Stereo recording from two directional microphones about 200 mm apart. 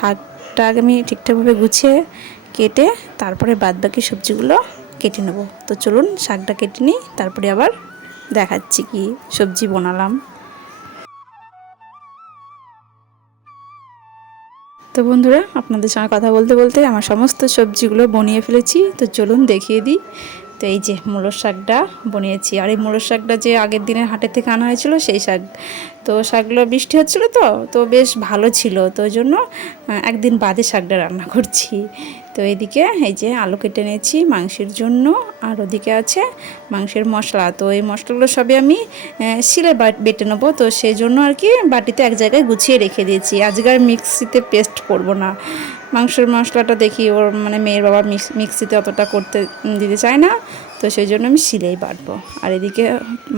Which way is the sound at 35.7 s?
40° right (ahead or behind).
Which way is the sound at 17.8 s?
50° right (ahead or behind).